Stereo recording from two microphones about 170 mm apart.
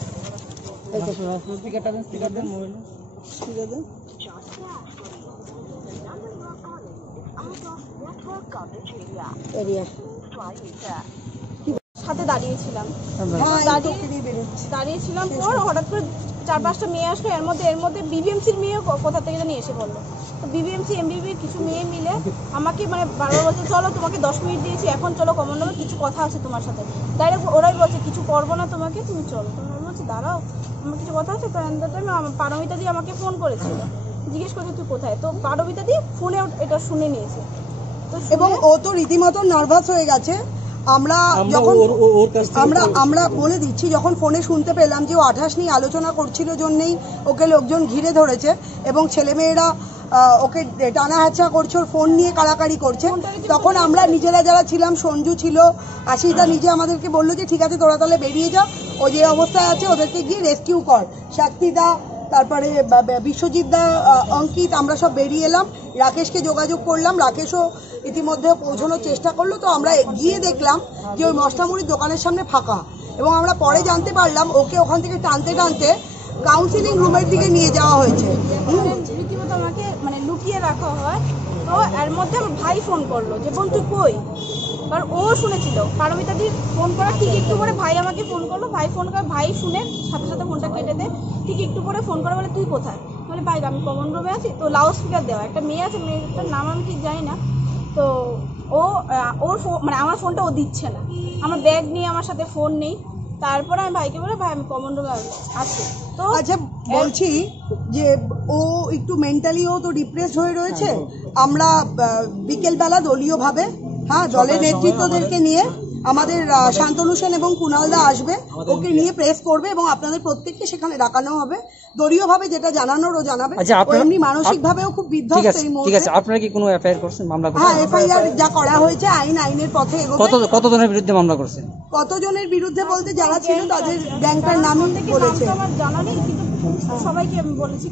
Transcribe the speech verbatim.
স্পিকারটা দেন, speaker দেন, mobile speaker দেন। Area সাথে দাঁড়িয়েছিলাম দাঁড়িয়েছিলাম পর হঠাৎ করে চার পাঁচটা মেয়ে আসলো। এর মধ্যে এর মধ্যে বিবিএমসির মেয়ে কোথা থেকে জানি এসে বললো। তো বিবিএমসি এমবিবির কিছু মেয়ে মিলে আমাকে মানে বারবার বলছে চলো তোমাকে দশ মিনিট দিয়েছি, এখন চলো কমন রুমে কিছু কথা আছে তোমার সাথে। ডাইরেক্ট ওরাই বলছে কিছু করবো না তোমাকে, তুমি চলো। তো আমি বলছি দাঁড়াও আমার কিছু কথা আছে। তো পারমিতা দিয়ে আমাকে ফোন করেছিল, জিজ্ঞেস করছে তুই কোথায়। তো পারমিতা দিয়ে ফোনে এটা শুনে নিয়েছে। এবং ও তো রীতিমতো নার্ভাস হয়ে গেছে। আমরা যখন আমরা আমরা বলে দিচ্ছি, যখন ফোনে শুনতে পেলাম যে ও আঠাশ নিয়ে আলোচনা করছিল জন্যেই ওকে লোকজন ঘিরে ধরেছে এবং ছেলেমেয়েরা ওকে টানা হ্যাচা করছে, ওর ফোন নিয়ে কাড়াকাড়ি করছে, তখন আমরা নিজেরা যারা ছিলাম, সঞ্জু ছিল, আশিসদা নিজে আমাদেরকে বললো যে ঠিক আছে তোরা তাহলে বেরিয়ে যা, ও যে অবস্থায় আছে ওদেরকে গিয়ে রেস্কিউ কর। শাক্তিদা, তারপরে বিশ্বজিৎ দা, অঙ্কিত, আমরা সব বেরিয়ে এলাম। রাকেশকে যোগাযোগ করলাম, রাকেশও ইতিমধ্যে পৌঁছানোর চেষ্টা করলো। তো আমরা গিয়ে দেখলাম যে ওই মশলামুড়ির দোকানের সামনে ফাঁকা, এবং আমরা পরে জানতে পারলাম ওকে ওখান থেকে টানতে টানতে কাউন্সিলিং রুমের দিকে নিয়ে যাওয়া হয়েছে। রীতিমতো আমাকে মানে লুকিয়ে রাখা হয়। তো এর মধ্যে আমার ভাই ফোন করলো যে বোন তুই কই, কারণ ও শুনেছিল। পারমিতা দি ফোন করা ঠিক একটু পরে ভাই আমাকে ফোন করলো। ভাই ফোন করে, ভাই শুনে সাথে সাথে ফোনটা কেটে দেয়। ঠিক একটু পরে ফোন করে বলে তুই কোথায়, বলে ভাই আমি কমন রুমে আছি। তো লাউড স্পিকার দেওয়া, একটা মেয়ে আছে, মেয়েটার নাম আমি ঠিক জানি না। তো ও ওর মানে আমার ফোনটা ও দিচ্ছে না, আমার ব্যাগ নিয়ে আমার সাথে ফোন নেই। তারপরে আমি ভাইকে বলে ভাই আমি কমন রুমে আছি। তো আচ্ছা বলছি যে ও একটু মেন্টালিও তো ডিপ্রেসড হয়ে রয়েছে। আমরা বিকেলবেলা দলীয়ভাবে হ্যাঁ দলের নেতৃত্বদেরকে নিয়ে আমাদের শান্তনু সেন এবং কুণালদা আসবে, ওকে নিয়ে প্রেস করবে এবং আপনাদের প্রত্যেককে সেখানে ডাকানো হবে। দলীয়ভাবে যেটা জানানোর ও জানাবে। এমনি মানসিকভাবেও খুব বিধ্বস্ত এই মুহূর্তে। ঠিক আছে, আপনারা কি কোনো এফআইআর করছেন, মামলা করছেন? হ্যাঁ, এফআইআর যা করা হয়েছে আইন আইনের পথে এগোবে। কত কতজনের বিরুদ্ধে মামলা করছেন? কতজনের বিরুদ্ধে বলতে যারা ছিল তাদের গ্যাংটার নামই বলেছে আমার জানা নেই, কিন্তু সবাইকে আমি বলেছি।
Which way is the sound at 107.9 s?
25° left (ahead or behind).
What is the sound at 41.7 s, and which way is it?
Speech, 65° right (ahead or behind).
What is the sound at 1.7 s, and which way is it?
Speech, 70° right (ahead or behind).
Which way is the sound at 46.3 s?
Centre (ahead or behind).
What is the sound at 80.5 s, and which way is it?
A woman's voice, 5° right (ahead or behind).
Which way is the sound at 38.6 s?
25° left (ahead or behind).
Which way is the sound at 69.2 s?
5° left (ahead or behind).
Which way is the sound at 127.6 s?
5° left (ahead or behind).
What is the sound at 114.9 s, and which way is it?
A woman's voice, centre (ahead or behind).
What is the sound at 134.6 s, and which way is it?
A man's voice, 15° right (ahead or behind).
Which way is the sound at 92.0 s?
5° right (ahead or behind).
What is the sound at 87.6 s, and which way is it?
A woman's voice, 5° right (ahead or behind).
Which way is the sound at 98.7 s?
10° right (ahead or behind).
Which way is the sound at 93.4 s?
Centre (ahead or behind).